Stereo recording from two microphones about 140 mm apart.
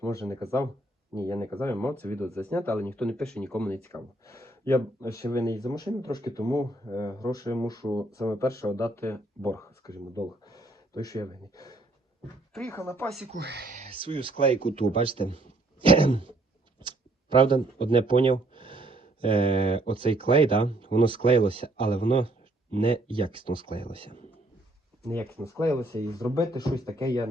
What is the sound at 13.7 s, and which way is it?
Speech, 45° right (ahead or behind).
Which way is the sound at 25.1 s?
15° left (ahead or behind).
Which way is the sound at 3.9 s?
20° left (ahead or behind).